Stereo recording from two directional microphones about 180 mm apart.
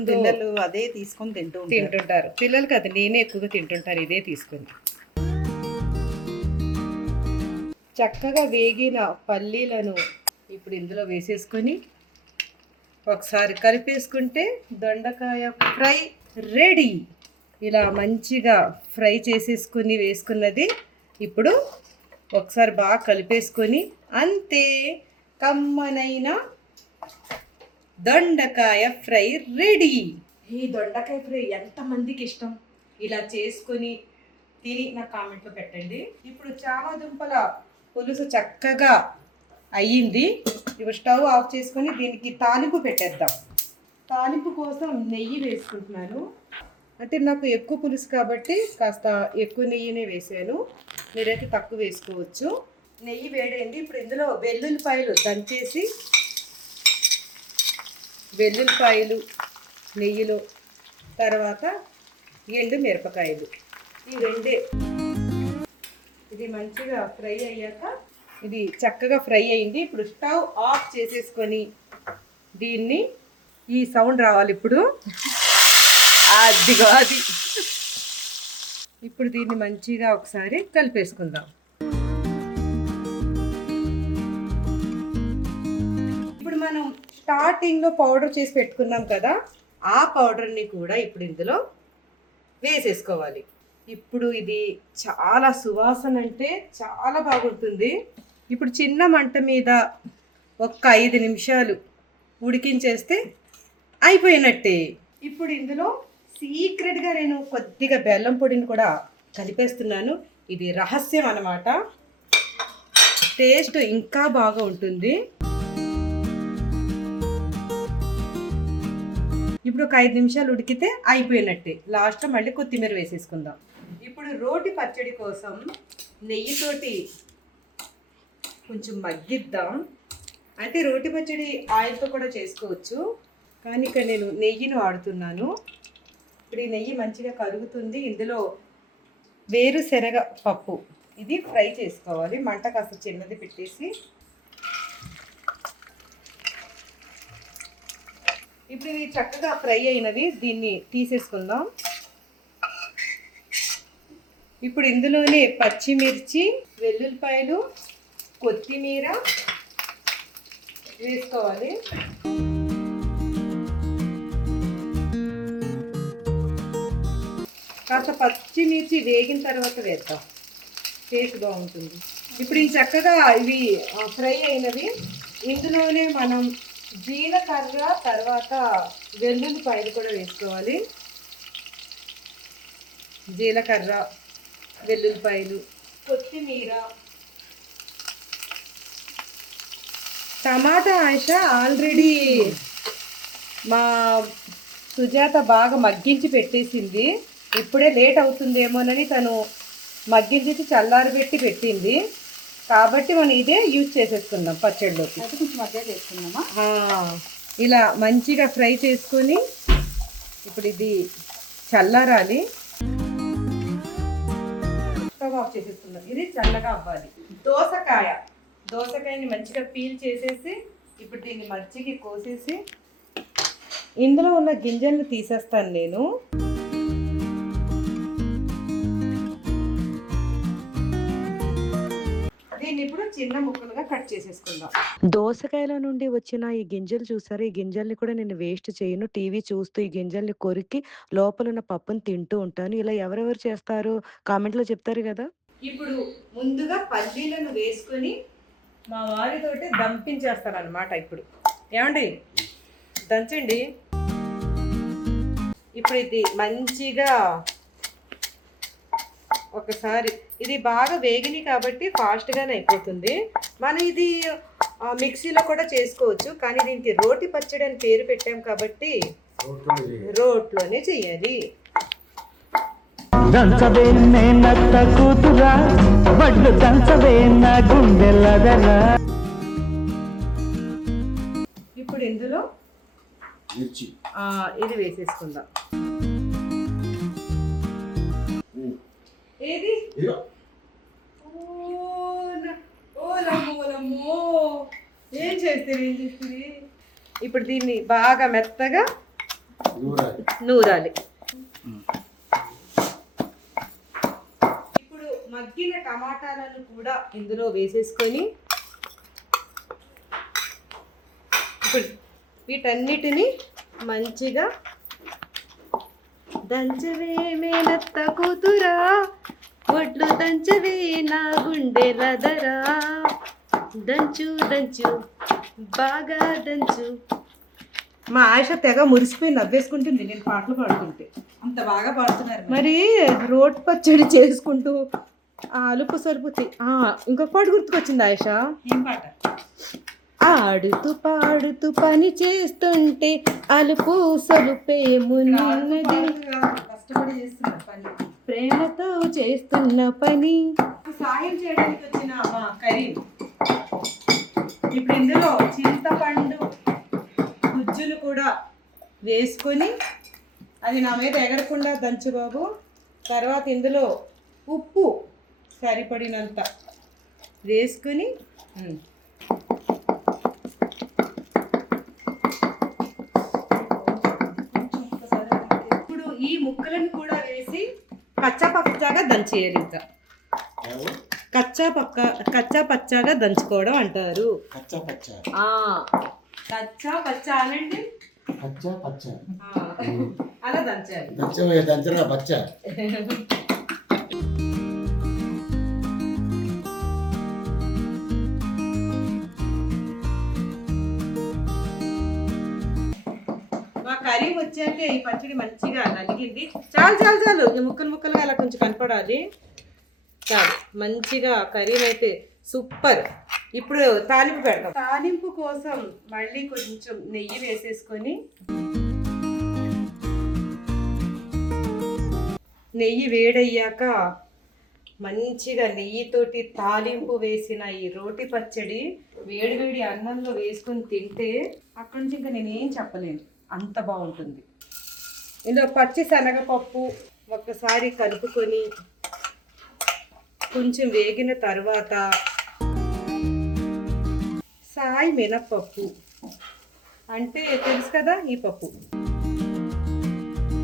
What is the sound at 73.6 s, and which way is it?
Speech, 50° right (ahead or behind).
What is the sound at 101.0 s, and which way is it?
Speech, 55° right (ahead or behind).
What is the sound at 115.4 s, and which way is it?
Music, centre (ahead or behind).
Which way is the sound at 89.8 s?
50° right (ahead or behind).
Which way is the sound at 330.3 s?
10° left (ahead or behind).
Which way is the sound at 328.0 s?
10° right (ahead or behind).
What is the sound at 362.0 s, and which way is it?
Speech, 35° right (ahead or behind).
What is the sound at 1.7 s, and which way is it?
Speech, 50° right (ahead or behind).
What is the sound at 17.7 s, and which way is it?
Speech, 60° right (ahead or behind).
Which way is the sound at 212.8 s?
Centre (ahead or behind).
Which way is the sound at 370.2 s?
10° left (ahead or behind).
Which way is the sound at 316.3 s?
15° left (ahead or behind).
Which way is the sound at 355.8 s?
Centre (ahead or behind).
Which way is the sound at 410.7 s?
30° right (ahead or behind).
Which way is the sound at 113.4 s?
65° right (ahead or behind).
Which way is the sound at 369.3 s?
20° left (ahead or behind).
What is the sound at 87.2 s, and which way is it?
A woman's voice, 20° right (ahead or behind).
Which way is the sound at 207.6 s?
60° right (ahead or behind).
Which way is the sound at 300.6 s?
Centre (ahead or behind).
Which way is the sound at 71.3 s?
45° right (ahead or behind).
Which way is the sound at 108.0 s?
20° right (ahead or behind).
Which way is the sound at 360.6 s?
20° right (ahead or behind).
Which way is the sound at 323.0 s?
10° left (ahead or behind).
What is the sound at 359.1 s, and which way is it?
Speech, 35° right (ahead or behind).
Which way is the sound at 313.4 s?
5° left (ahead or behind).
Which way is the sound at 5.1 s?
Centre (ahead or behind).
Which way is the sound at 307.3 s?
20° left (ahead or behind).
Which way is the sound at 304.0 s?
5° left (ahead or behind).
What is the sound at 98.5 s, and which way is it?
Speech, 55° right (ahead or behind).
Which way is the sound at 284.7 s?
15° right (ahead or behind).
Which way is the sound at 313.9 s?
20° left (ahead or behind).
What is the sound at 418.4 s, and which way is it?
Music, centre (ahead or behind).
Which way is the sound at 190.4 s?
55° right (ahead or behind).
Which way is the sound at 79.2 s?
65° right (ahead or behind).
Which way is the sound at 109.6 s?
40° right (ahead or behind).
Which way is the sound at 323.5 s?
5° left (ahead or behind).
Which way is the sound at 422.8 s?
55° right (ahead or behind).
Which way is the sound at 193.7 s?
45° right (ahead or behind).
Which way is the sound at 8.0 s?
25° right (ahead or behind).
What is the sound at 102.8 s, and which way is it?
Speech, 55° right (ahead or behind).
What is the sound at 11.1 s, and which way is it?
Speech, 55° right (ahead or behind).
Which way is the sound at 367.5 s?
45° right (ahead or behind).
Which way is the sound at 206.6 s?
50° right (ahead or behind).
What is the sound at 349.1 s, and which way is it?
Speech, 20° right (ahead or behind).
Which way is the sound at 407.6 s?
20° right (ahead or behind).